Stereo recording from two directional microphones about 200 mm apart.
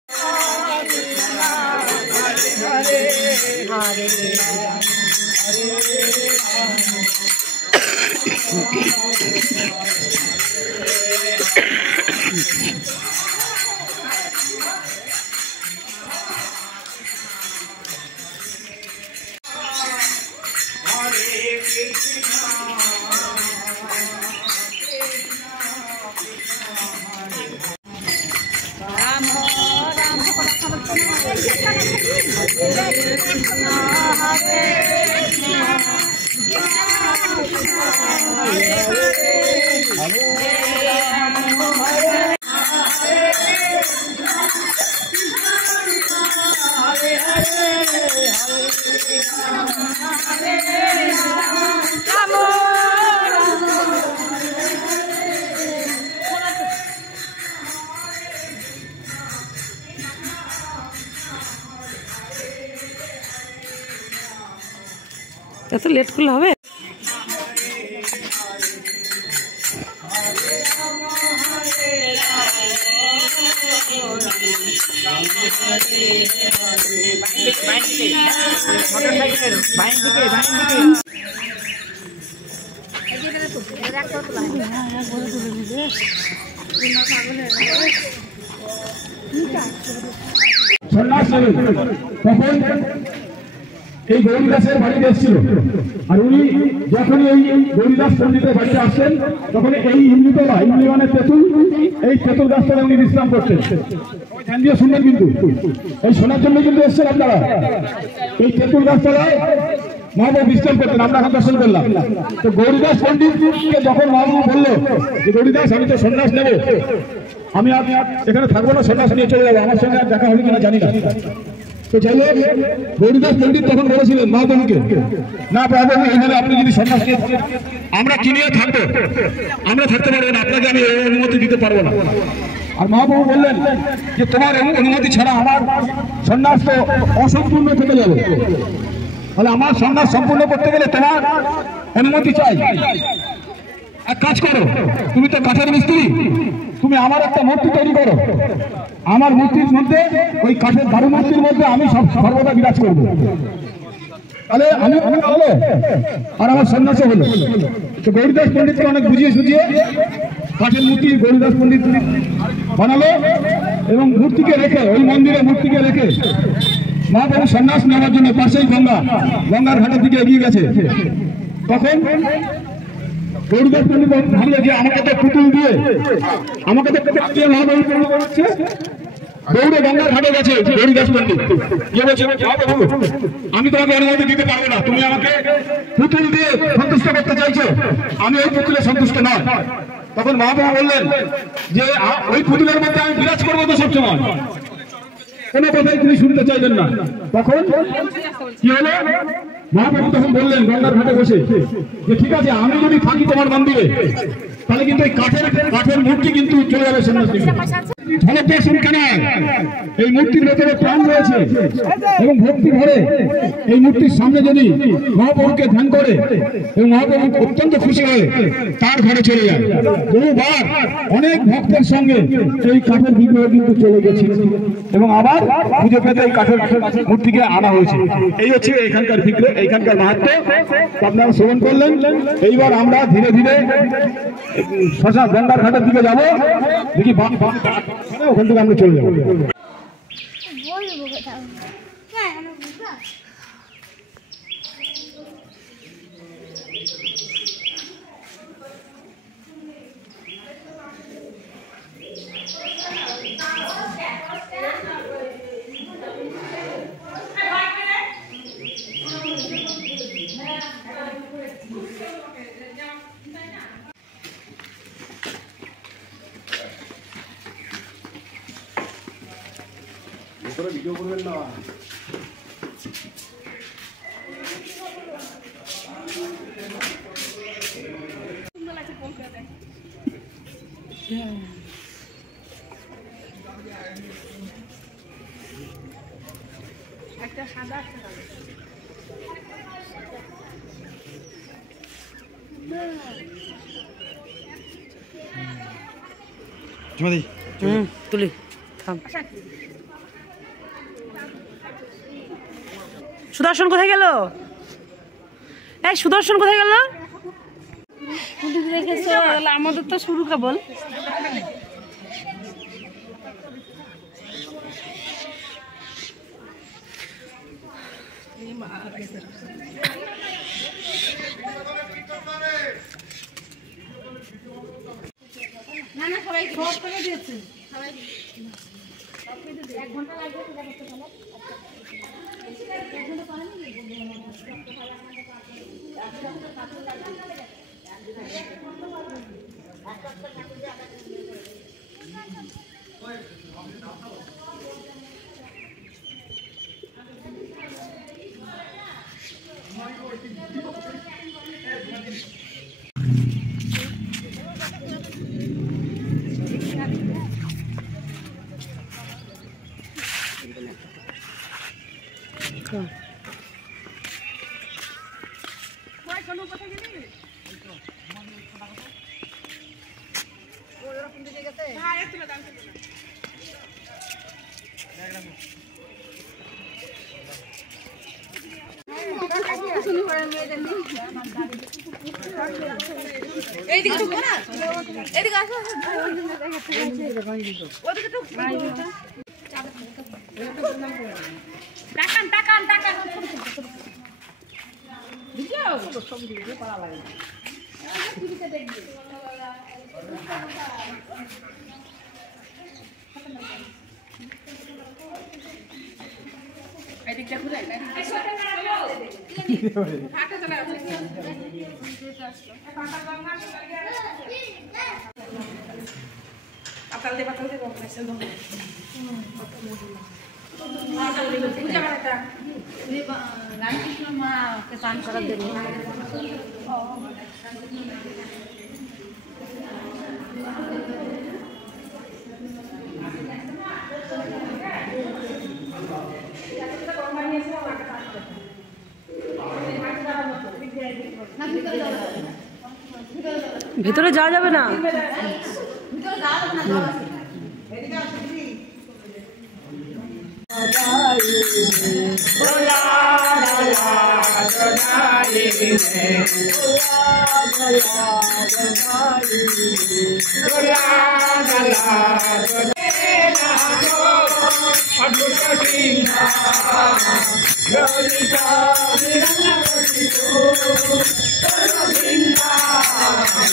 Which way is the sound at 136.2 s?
5° left (ahead or behind).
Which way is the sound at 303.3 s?
Centre (ahead or behind).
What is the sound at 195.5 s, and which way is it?
A man's voice, 45° left (ahead or behind).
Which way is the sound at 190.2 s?
15° left (ahead or behind).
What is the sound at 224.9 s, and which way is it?
Speech, 10° right (ahead or behind).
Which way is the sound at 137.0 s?
15° right (ahead or behind).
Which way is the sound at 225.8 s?
20° left (ahead or behind).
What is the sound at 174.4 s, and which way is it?
A man's voice, 50° left (ahead or behind).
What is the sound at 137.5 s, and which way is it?
Speech, 30° right (ahead or behind).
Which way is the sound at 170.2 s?
60° left (ahead or behind).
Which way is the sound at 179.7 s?
45° left (ahead or behind).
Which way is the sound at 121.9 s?
40° right (ahead or behind).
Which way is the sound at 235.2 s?
15° left (ahead or behind).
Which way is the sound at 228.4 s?
45° left (ahead or behind).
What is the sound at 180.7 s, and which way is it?
A man's voice, 35° left (ahead or behind).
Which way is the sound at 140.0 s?
20° right (ahead or behind).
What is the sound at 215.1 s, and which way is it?
A man's voice, 25° left (ahead or behind).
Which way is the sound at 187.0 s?
15° left (ahead or behind).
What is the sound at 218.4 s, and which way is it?
A man's voice, 50° left (ahead or behind).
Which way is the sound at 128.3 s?
55° left (ahead or behind).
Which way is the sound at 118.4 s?
25° right (ahead or behind).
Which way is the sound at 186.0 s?
15° right (ahead or behind).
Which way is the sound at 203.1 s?
20° left (ahead or behind).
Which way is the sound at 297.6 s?
Centre (ahead or behind).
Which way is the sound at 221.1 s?
40° left (ahead or behind).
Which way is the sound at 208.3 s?
35° left (ahead or behind).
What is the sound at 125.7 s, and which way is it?
A man's voice, 5° right (ahead or behind).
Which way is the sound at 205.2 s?
25° left (ahead or behind).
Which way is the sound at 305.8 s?
5° right (ahead or behind).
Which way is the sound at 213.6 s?
65° left (ahead or behind).